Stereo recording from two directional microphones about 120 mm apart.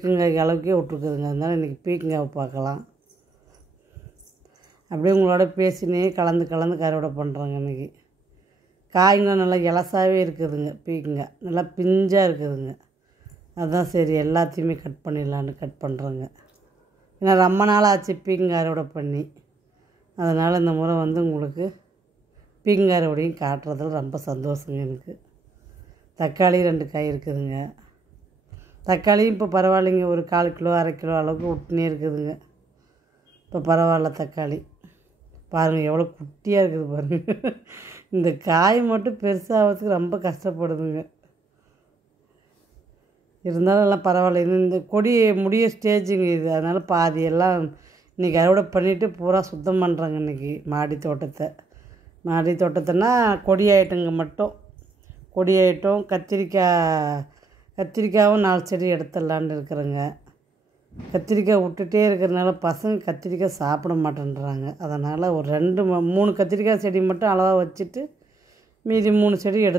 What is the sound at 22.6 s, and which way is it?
A woman's voice, 30° right (ahead or behind).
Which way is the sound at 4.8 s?
30° right (ahead or behind).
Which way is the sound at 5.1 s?
25° right (ahead or behind).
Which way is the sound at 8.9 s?
30° right (ahead or behind).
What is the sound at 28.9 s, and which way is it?
Speech, 30° right (ahead or behind).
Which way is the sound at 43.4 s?
25° right (ahead or behind).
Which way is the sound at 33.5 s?
25° right (ahead or behind).